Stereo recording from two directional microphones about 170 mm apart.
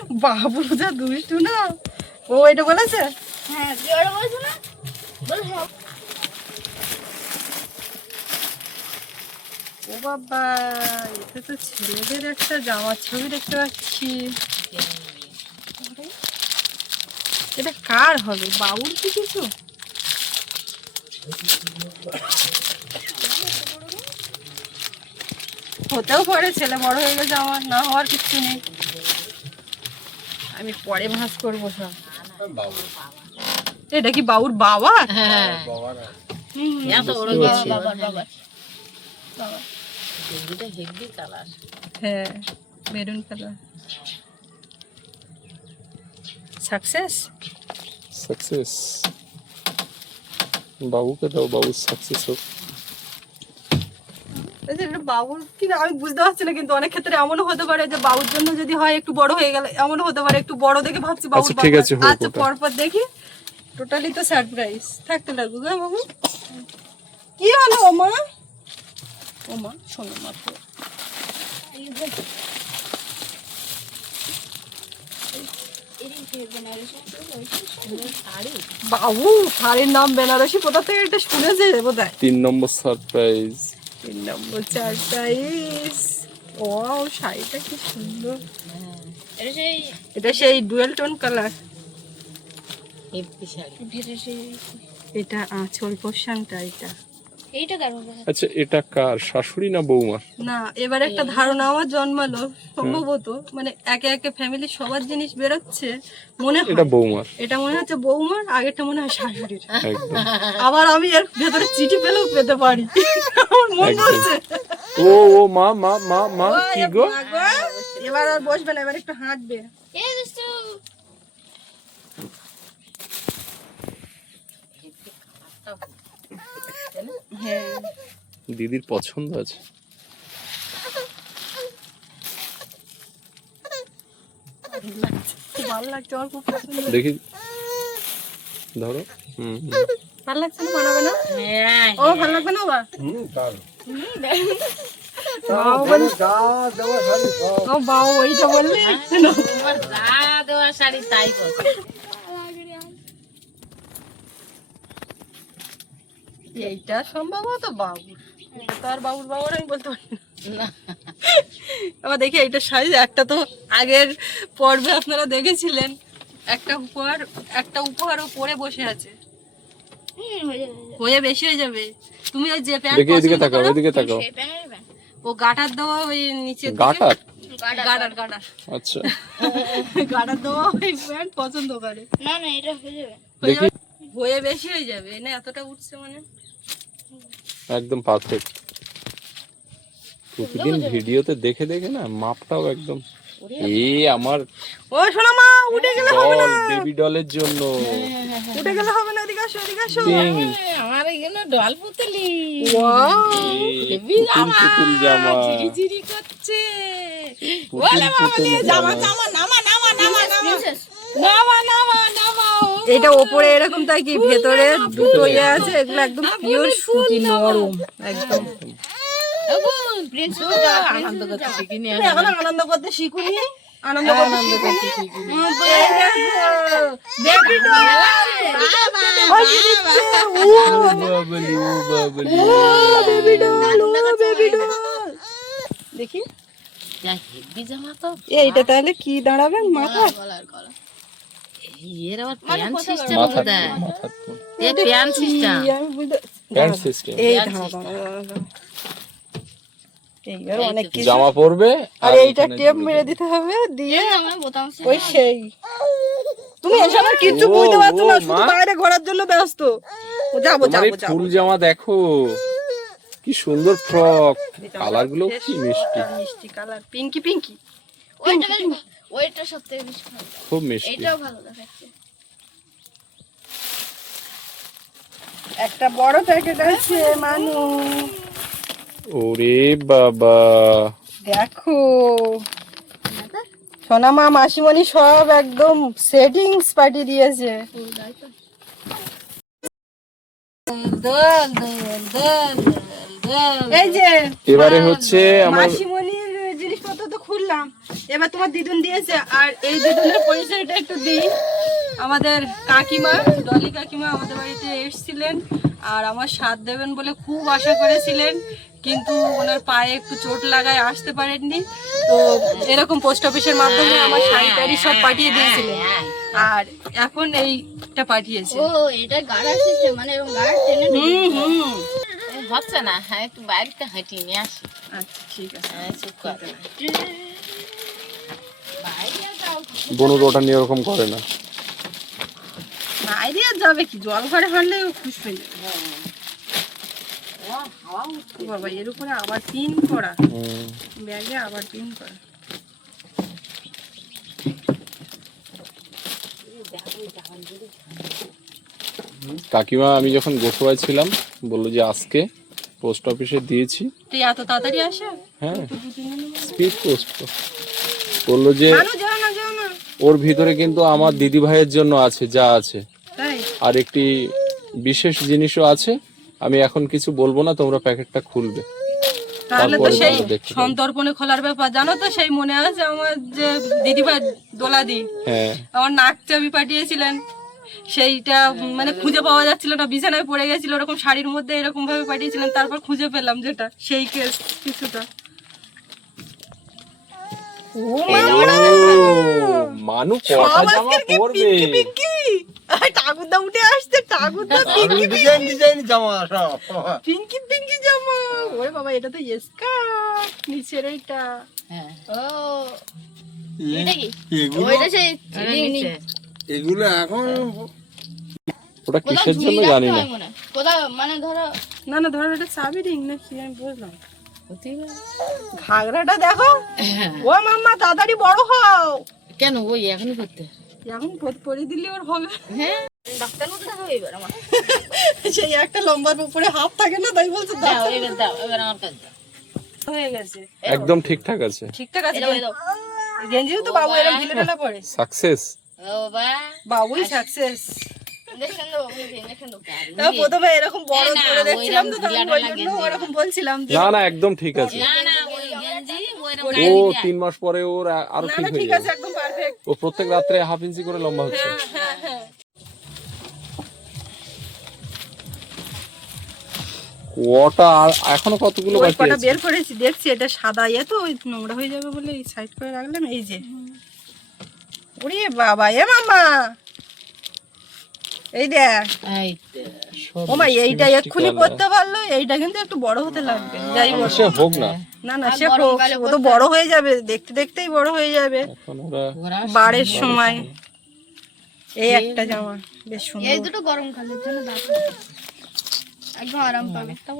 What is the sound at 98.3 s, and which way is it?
A man's voice, 10° right (ahead or behind).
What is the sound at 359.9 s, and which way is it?
Speech, 20° right (ahead or behind).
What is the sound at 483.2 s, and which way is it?
Speech, 45° left (ahead or behind).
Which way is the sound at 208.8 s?
40° right (ahead or behind).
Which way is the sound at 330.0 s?
25° right (ahead or behind).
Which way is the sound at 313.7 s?
40° right (ahead or behind).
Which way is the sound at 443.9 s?
10° right (ahead or behind).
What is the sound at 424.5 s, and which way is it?
Speech, 45° right (ahead or behind).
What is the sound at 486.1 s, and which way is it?
Speech, 55° left (ahead or behind).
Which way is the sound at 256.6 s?
15° right (ahead or behind).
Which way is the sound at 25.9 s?
5° right (ahead or behind).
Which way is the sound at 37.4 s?
35° left (ahead or behind).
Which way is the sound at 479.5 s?
5° left (ahead or behind).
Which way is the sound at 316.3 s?
10° right (ahead or behind).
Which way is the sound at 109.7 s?
20° right (ahead or behind).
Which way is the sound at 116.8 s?
15° right (ahead or behind).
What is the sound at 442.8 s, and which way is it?
Speech, 20° right (ahead or behind).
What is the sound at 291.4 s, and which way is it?
Speech, centre (ahead or behind).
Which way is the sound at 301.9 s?
Centre (ahead or behind).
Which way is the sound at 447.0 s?
20° right (ahead or behind).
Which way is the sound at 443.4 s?
Centre (ahead or behind).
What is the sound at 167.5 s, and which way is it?
Speech, 20° right (ahead or behind).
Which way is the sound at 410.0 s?
25° left (ahead or behind).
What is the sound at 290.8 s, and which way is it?
Speech, 20° right (ahead or behind).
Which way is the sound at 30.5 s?
Centre (ahead or behind).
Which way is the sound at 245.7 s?
25° left (ahead or behind).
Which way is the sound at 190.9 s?
20° right (ahead or behind).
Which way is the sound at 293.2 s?
25° right (ahead or behind).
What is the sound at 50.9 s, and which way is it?
Speech, 30° right (ahead or behind).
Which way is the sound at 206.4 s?
40° right (ahead or behind).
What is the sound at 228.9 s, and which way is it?
Speech, 30° right (ahead or behind).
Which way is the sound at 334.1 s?
Centre (ahead or behind).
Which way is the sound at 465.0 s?
Centre (ahead or behind).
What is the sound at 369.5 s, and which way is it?
Speech, centre (ahead or behind).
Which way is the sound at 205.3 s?
25° right (ahead or behind).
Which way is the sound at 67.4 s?
10° right (ahead or behind).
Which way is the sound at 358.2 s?
15° right (ahead or behind).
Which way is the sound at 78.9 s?
10° left (ahead or behind).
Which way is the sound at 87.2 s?
5° left (ahead or behind).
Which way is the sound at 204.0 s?
45° right (ahead or behind).